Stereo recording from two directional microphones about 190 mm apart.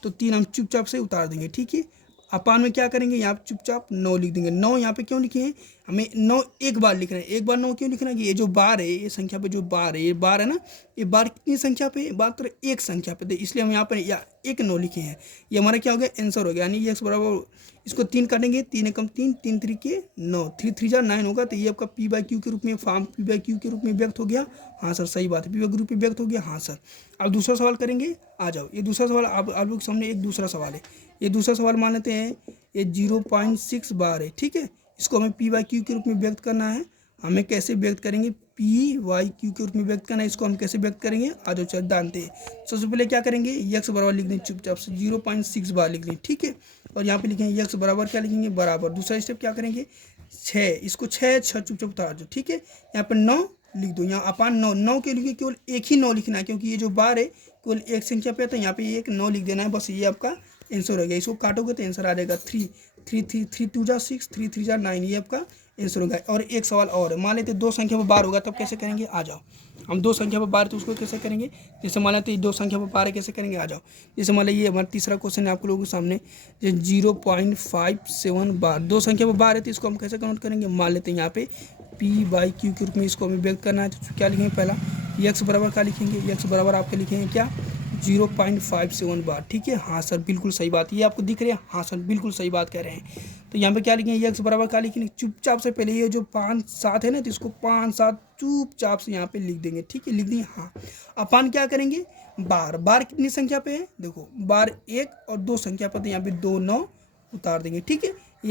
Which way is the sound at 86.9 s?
50° left (ahead or behind).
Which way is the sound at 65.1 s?
50° left (ahead or behind).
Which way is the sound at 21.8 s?
60° left (ahead or behind).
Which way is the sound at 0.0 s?
60° left (ahead or behind).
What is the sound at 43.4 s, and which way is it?
Speech, 50° left (ahead or behind).